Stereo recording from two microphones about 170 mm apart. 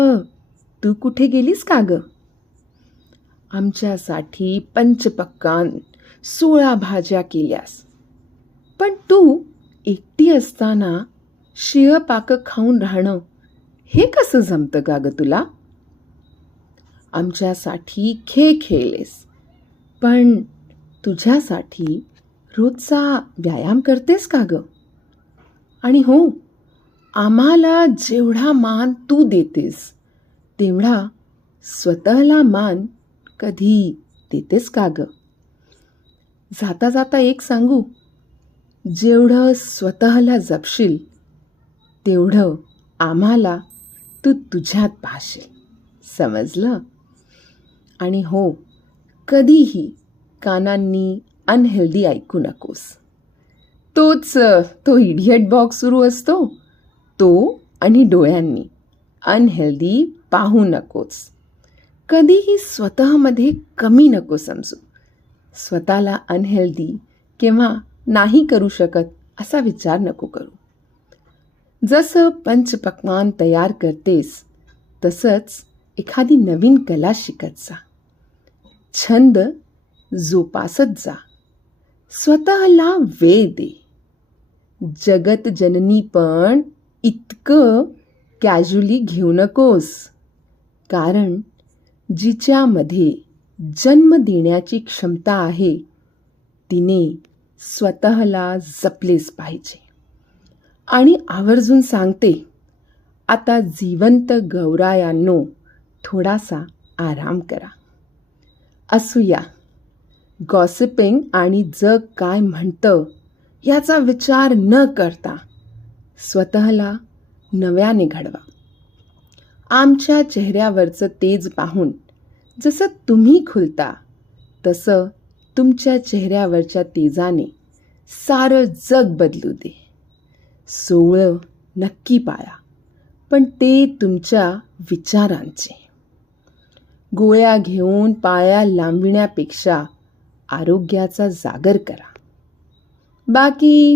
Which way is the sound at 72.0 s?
15° left (ahead or behind).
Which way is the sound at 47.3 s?
5° left (ahead or behind).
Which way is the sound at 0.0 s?
10° left (ahead or behind).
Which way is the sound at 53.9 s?
15° left (ahead or behind).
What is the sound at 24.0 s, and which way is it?
A woman's voice, 15° left (ahead or behind).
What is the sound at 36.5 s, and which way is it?
A woman's voice, 10° left (ahead or behind).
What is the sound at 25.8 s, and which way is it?
A woman's voice, 15° left (ahead or behind).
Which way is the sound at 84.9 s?
15° left (ahead or behind).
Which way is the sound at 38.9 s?
15° left (ahead or behind).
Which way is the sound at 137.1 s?
15° left (ahead or behind).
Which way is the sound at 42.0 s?
15° left (ahead or behind).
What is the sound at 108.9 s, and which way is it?
A woman's voice, 15° left (ahead or behind).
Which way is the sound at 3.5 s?
10° left (ahead or behind).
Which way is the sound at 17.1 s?
15° left (ahead or behind).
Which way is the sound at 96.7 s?
20° left (ahead or behind).